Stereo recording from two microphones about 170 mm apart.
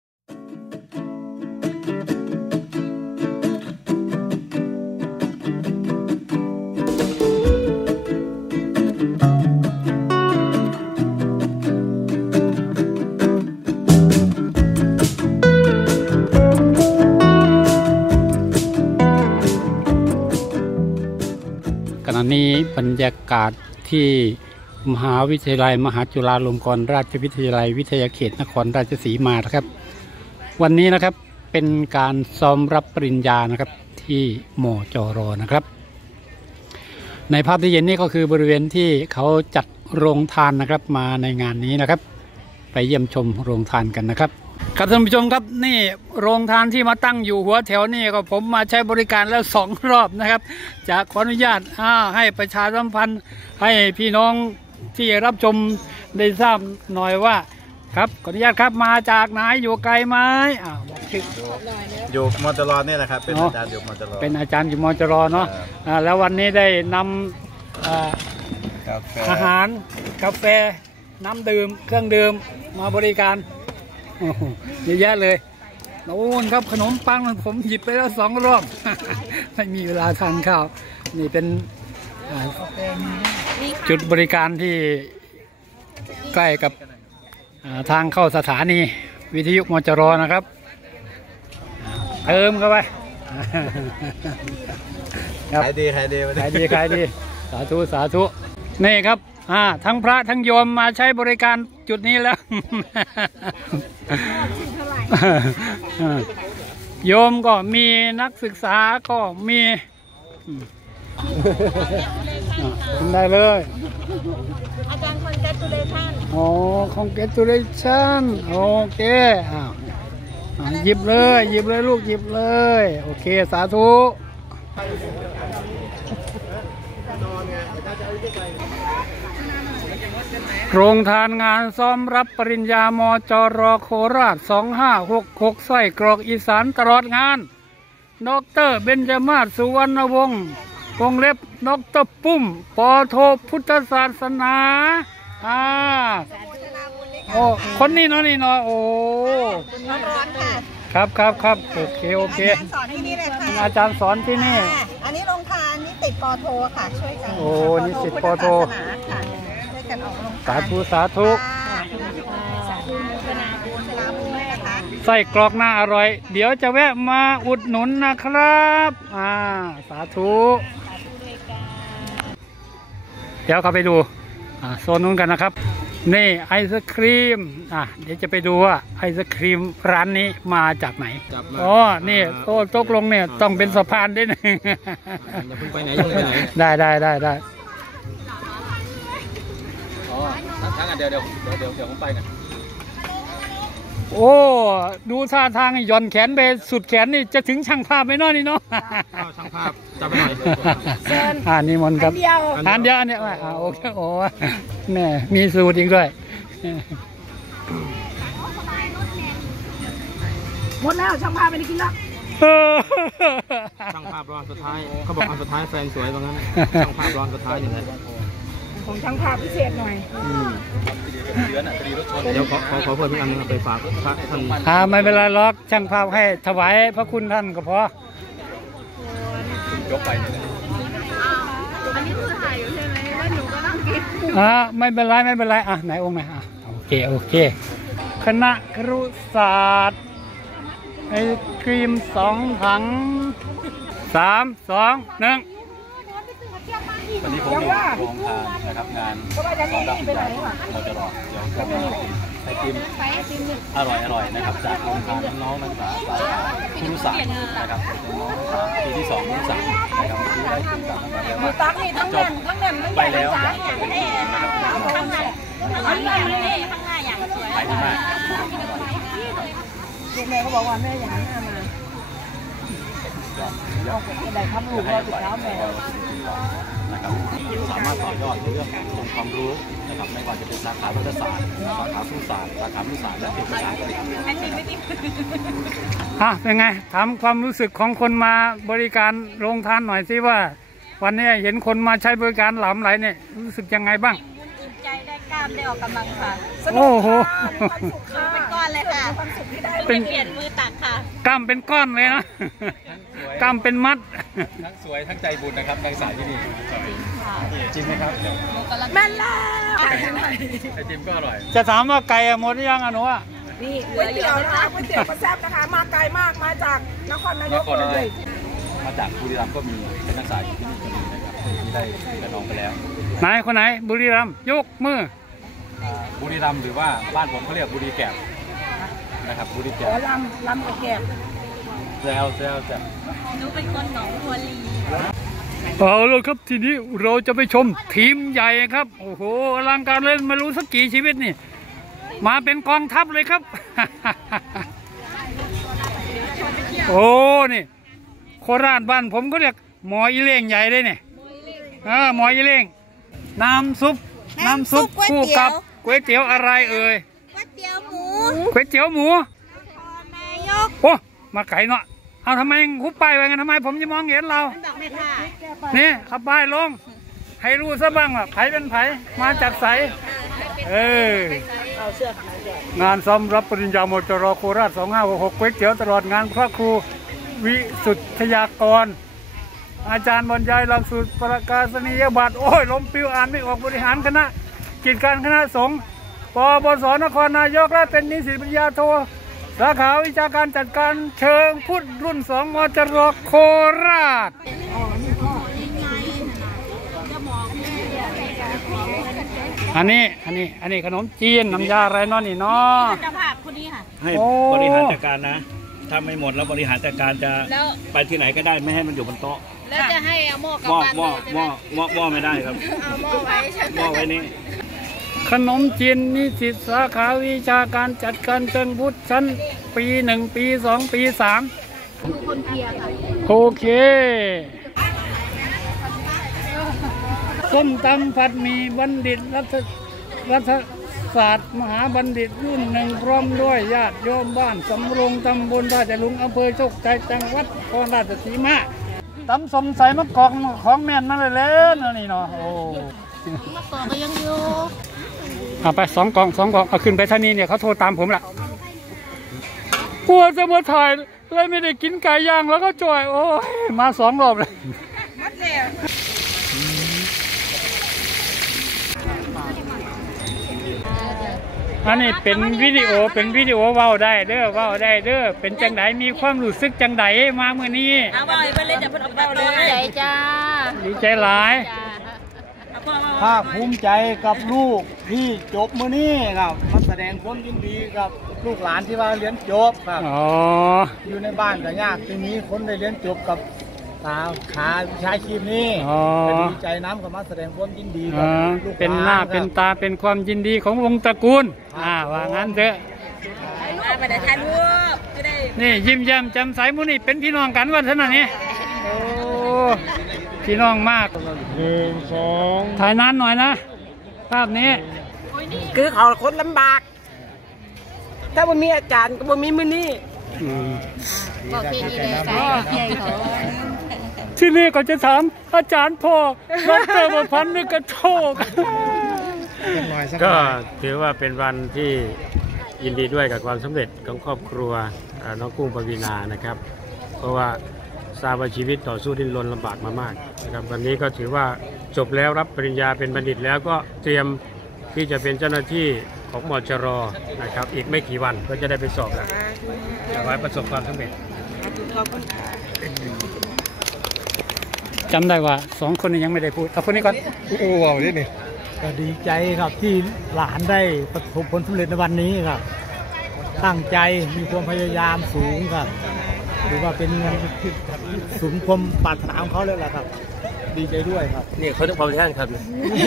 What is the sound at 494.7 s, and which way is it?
Speech, 85° left.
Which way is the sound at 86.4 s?
25° right (ahead or behind).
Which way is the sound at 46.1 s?
15° left (ahead or behind).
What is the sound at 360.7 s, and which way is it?
Speech, 15° left (ahead or behind).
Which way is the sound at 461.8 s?
10° left (ahead or behind).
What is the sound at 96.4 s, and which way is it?
Speech, 15° left (ahead or behind).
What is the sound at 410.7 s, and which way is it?
Speech, 5° left (ahead or behind).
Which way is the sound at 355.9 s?
Centre (ahead or behind).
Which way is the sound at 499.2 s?
5° left (ahead or behind).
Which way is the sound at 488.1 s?
Centre (ahead or behind).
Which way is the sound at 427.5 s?
55° left (ahead or behind).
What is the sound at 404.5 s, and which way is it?
Speech, 30° right (ahead or behind).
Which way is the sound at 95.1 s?
25° left (ahead or behind).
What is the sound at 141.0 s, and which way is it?
Speech, 15° left (ahead or behind).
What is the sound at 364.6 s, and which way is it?
Speech, 55° right (ahead or behind).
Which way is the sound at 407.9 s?
35° right (ahead or behind).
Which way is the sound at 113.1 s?
15° left (ahead or behind).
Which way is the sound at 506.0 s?
30° left (ahead or behind).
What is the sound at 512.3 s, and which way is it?
Speech, 10° right (ahead or behind).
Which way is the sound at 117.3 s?
20° left (ahead or behind).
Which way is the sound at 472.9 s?
90° left.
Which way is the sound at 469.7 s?
10° right (ahead or behind).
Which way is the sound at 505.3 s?
35° left (ahead or behind).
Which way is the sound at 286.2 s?
15° left (ahead or behind).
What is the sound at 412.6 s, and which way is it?
Speech, 70° left (ahead or behind).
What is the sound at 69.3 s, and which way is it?
Speech, 15° right (ahead or behind).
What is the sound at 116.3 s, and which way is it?
Speech, 20° left (ahead or behind).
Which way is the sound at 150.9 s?
15° left (ahead or behind).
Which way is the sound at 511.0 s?
90° left.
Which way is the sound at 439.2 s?
15° left (ahead or behind).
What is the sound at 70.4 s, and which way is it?
Speech, 15° right (ahead or behind).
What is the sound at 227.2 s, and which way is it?
Speech, 10° left (ahead or behind).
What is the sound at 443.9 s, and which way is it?
Speech, 5° right (ahead or behind).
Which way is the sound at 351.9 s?
5° left (ahead or behind).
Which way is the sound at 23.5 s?
5° right (ahead or behind).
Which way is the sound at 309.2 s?
25° left (ahead or behind).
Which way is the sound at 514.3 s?
10° left (ahead or behind).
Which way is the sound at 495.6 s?
Centre (ahead or behind).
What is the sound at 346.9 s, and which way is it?
Speech, 10° left (ahead or behind).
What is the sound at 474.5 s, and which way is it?
Speech, 5° left (ahead or behind).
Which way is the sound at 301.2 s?
5° left (ahead or behind).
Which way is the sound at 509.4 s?
30° left (ahead or behind).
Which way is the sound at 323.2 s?
10° left (ahead or behind).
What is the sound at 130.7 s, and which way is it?
Speech, 15° left (ahead or behind).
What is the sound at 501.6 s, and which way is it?
Speech, 50° right (ahead or behind).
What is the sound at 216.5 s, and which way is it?
A man's voice, 25° left (ahead or behind).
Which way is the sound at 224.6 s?
25° left (ahead or behind).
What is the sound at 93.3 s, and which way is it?
Speech, 20° left (ahead or behind).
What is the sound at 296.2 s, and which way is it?
Speech, 10° left (ahead or behind).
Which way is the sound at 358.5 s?
10° left (ahead or behind).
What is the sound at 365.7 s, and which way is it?
Speech, 15° left (ahead or behind).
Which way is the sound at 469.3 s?
90° left.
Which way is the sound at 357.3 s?
70° left (ahead or behind).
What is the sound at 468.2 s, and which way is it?
Speech, 90° left.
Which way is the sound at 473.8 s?
15° right (ahead or behind).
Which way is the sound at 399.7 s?
5° left (ahead or behind).